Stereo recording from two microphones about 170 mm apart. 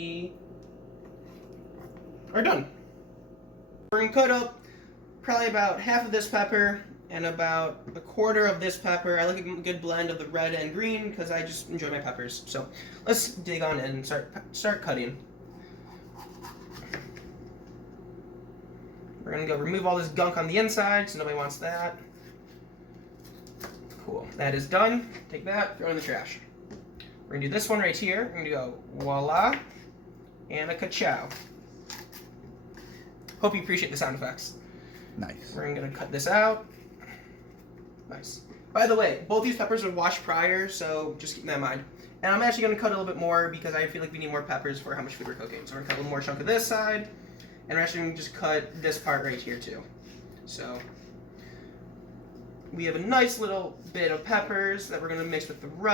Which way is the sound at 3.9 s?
30° right (ahead or behind).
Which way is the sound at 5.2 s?
20° right (ahead or behind).